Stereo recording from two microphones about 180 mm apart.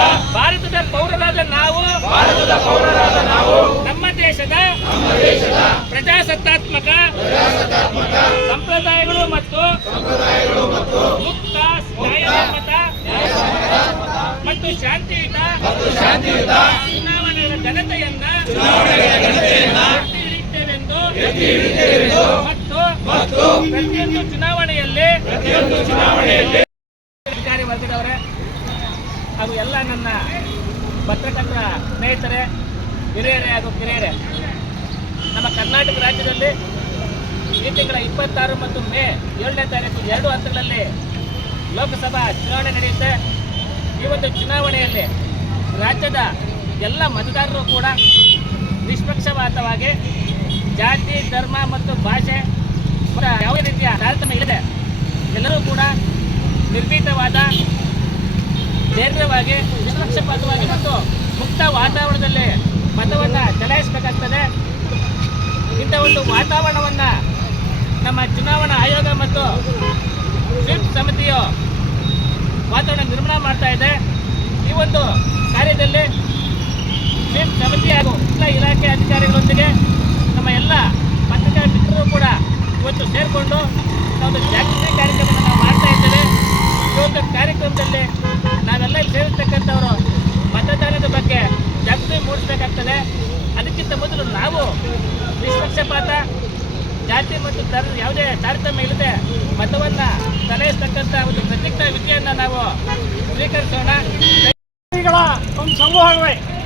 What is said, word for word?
ಭಾರತದ ಪೌರರಾದ ನಾವು ಭಾರತದ ಪೌರರಾದ ನಾವು ನಮ್ಮ ದೇಶದ ನಮ್ಮ ದೇಶದ ಪ್ರಜಾಸತ್ತಾತ್ಮಕ ಪ್ರಜಾಸತ್ತಾತ್ಮಕ ಸಂಪ್ರದಾಯಗಳು ಮತ್ತು ಸಂಪ್ರದಾಯಗಳು ಮತ್ತು ಮುಕ್ತ ನ್ಯಾಯಸಮ್ಮತ ಮತ್ತು ಶಾಂತಿಯುತ ಮತ್ತು ಶಾಂತಿಯುತ ಚುನಾವಣೆಗಳ ಘನತೆಯನ್ನ ಚುನಾವಣೆಗಳ ಘನತೆಯನ್ನ ಎತ್ತಿ ಹಿಡಿಯುತ್ತೇವೆಂದು ಮತ್ತು ಮತ್ತು ಪ್ರತಿಯೊಂದು ಚುನಾವಣೆಯಲ್ಲಿ ಪ್ರತಿಯೊಂದು ಚುನಾವಣೆಯಲ್ಲಿ ಅಧಿಕಾರಿ ವರ್ಗದವರೇ ಹಾಗೂ ಎಲ್ಲ ನನ್ನ ಪತ್ರಕರ್ತರ ಸ್ನೇಹಿತರೆ, ಹಿರಿಯರೇ ಹಾಗೂ ಕಿರಿಯರೇ, ನಮ್ಮ ಕರ್ನಾಟಕ ರಾಜ್ಯದಲ್ಲಿ ಈ ತಿಂಗಳ ಇಪ್ಪತ್ತಾರು ಮತ್ತು ಮೇ ಏಳನೇ ತಾರೀಕು ಎರಡು ಹಂತಗಳಲ್ಲಿ ಲೋಕಸಭಾ ಚುನಾವಣೆ ನಡೆಯುತ್ತೆ. ಈ ಒಂದು ಚುನಾವಣೆಯಲ್ಲಿ ರಾಜ್ಯದ ಎಲ್ಲ ಮತದಾರರು ಕೂಡ ನಿಷ್ಪಕ್ಷಪಾತವಾಗಿ ಜಾತಿ, ಧರ್ಮ ಮತ್ತು ಭಾಷೆ ಯಾವುದೇ ರೀತಿಯ ತಾರತಮ್ಯ ಇಲ್ಲದೆ ಎಲ್ಲರೂ ಕೂಡ ನಿರ್ಭೀತವಾದ ಧೈರ್ಯವಾಗಿ ನಿಷ್ಪಕ್ಷಪಾತವಾಗಿ ಮತ್ತು ಮುಕ್ತ ವಾತಾವರಣದಲ್ಲಿ ಮತವನ್ನು ಚಲಾಯಿಸಬೇಕಾಗ್ತದೆ. ಇಂಥ ಒಂದು ವಾತಾವರಣವನ್ನು ನಮ್ಮ ಚುನಾವಣಾ ಆಯೋಗ ಮತ್ತು ಸ್ವೀಪ್ ಸಮಿತಿಯು ವಾತಾವರಣ ನಿರ್ಮಾಣ ಮಾಡ್ತಾ ಇದೆ. ಈ ಒಂದು ಕಾರ್ಯದಲ್ಲಿ ಸ್ವೀಪ್ ಸಮಿತಿ ಹಾಗೂ ಎಲ್ಲ ಇಲಾಖೆ ಅಧಿಕಾರಿಗಳೊಂದಿಗೆ ನಮ್ಮ ಎಲ್ಲ ಪತ್ರಿಕಾ ಮಿತ್ರರು ಕೂಡ ಇವತ್ತು ಸೇರಿಕೊಂಡು ನಾವು ಜಾಗೃತಿ ಕಾರ್ಯಕ್ರಮವನ್ನು ನಾವು ಮಾಡ್ತಾ ಇದ್ದೇವೆ. ಈ ಒಂದು ಕಾರ್ಯಕ್ರಮದಲ್ಲಿ ನಾವೆಲ್ಲ ಸೇರಿರ್ತಕ್ಕಂಥವರು ಮತದಾನದ ಬಗ್ಗೆ ಜಾಗೃತಿ ಮೂಡಿಸಬೇಕಾಗ್ತದೆ. ಅದಕ್ಕಿಂತ ಮೊದಲು ನಾವು ನಿಷ್ಪಕ್ಷಪಾತ ಜಾತಿ ಮತ್ತು ಧರ್ಮ ಯಾವುದೇ ತಾರತಮ್ಯ ಇಲ್ಲದೆ ಮತವನ್ನು ಚಲಾಯಿಸ್ತಕ್ಕಂಥ ಒಂದು ಪ್ರತಿಜ್ಞಾ ವಿಧಿಯನ್ನು ನಾವು ಸ್ವೀಕರಿಸೋಣ. ಒಂದು ಸಮೂಹವೇ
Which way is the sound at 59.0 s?
20° left (ahead or behind).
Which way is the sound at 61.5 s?
20° left (ahead or behind).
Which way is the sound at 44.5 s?
20° left (ahead or behind).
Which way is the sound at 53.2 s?
15° left (ahead or behind).